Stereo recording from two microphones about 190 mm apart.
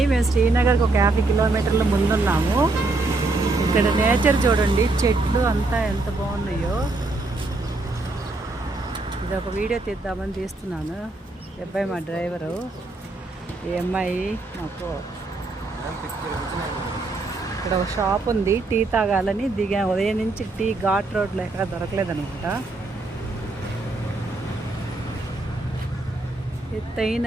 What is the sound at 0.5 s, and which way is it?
Speech, 15° right (ahead or behind).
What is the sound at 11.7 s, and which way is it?
Speech, centre (ahead or behind).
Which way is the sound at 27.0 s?
Centre (ahead or behind).